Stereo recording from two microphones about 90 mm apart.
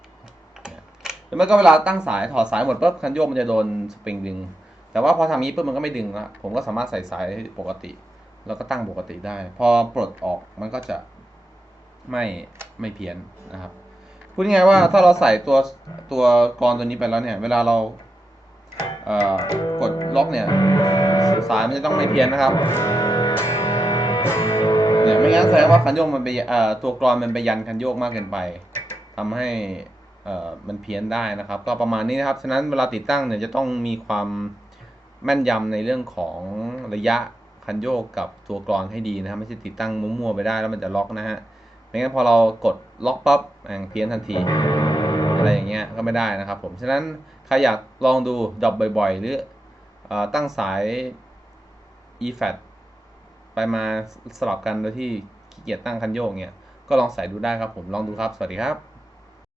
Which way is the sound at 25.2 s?
5° right (ahead or behind).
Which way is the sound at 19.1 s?
5° right (ahead or behind).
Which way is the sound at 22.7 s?
30° left (ahead or behind).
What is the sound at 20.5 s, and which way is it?
Speech, 50° left (ahead or behind).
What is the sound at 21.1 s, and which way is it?
Music, 35° left (ahead or behind).